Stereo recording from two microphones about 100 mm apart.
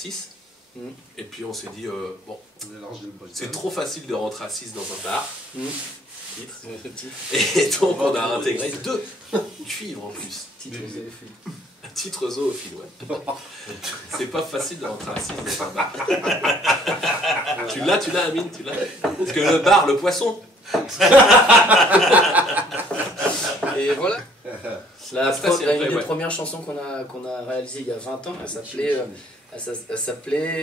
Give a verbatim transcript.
six. Mmh. Et puis on s'est dit, euh, bon, c'est trop facile de rentrer à six dans un bar. Mmh. Titre. Et donc on a intégré deux cuivres en plus. Titre zoophile. Titre zoophile, ouais. C'est pas facile de rentrer à six dans un bar. Tu l'as, tu l'as, Amine, tu l'as. Parce que le bar, le poisson. Et voilà. La pro une des ouais. premières chansons qu'on a, qu'on a réalisées il y a vingt ans, elle s'appelait... Elle s'appelait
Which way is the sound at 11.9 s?
Centre (ahead or behind).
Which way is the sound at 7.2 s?
Centre (ahead or behind).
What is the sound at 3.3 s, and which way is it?
Speech, centre (ahead or behind).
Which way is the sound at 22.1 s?
15° right (ahead or behind).